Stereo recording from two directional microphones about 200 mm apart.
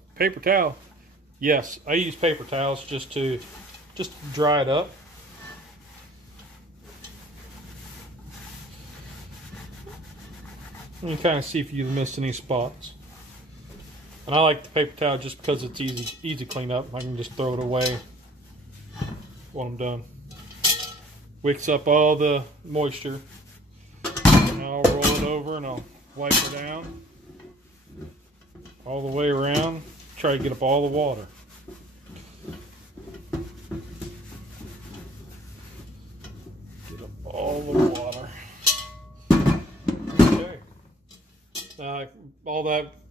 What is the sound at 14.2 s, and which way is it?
Speech, 25° right (ahead or behind).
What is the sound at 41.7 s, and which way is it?
Speech, 40° right (ahead or behind).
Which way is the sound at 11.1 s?
35° right (ahead or behind).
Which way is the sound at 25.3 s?
40° right (ahead or behind).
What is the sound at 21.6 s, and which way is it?
Speech, 40° right (ahead or behind).